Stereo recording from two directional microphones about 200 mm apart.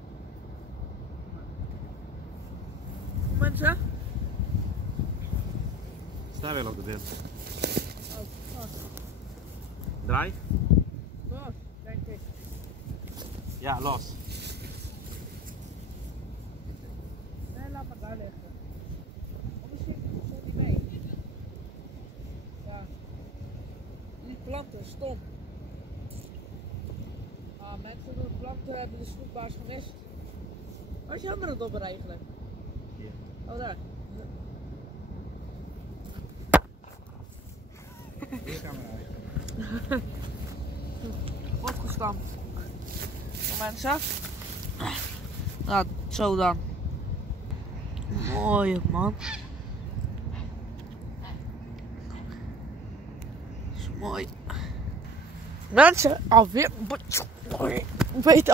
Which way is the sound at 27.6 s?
25° right (ahead or behind).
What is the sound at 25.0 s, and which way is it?
Speech, 30° right (ahead or behind).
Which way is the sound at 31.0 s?
20° right (ahead or behind).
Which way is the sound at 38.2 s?
5° left (ahead or behind).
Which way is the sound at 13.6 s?
15° right (ahead or behind).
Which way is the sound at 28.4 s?
30° right (ahead or behind).